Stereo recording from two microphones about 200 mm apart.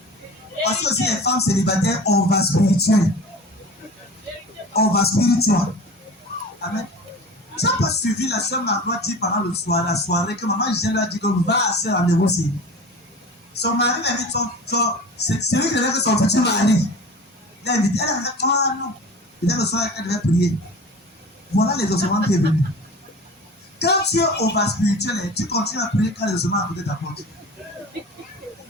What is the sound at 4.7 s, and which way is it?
Speech, 50° left (ahead or behind).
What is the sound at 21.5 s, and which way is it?
Speech, 55° left (ahead or behind).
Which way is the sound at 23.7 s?
55° left (ahead or behind).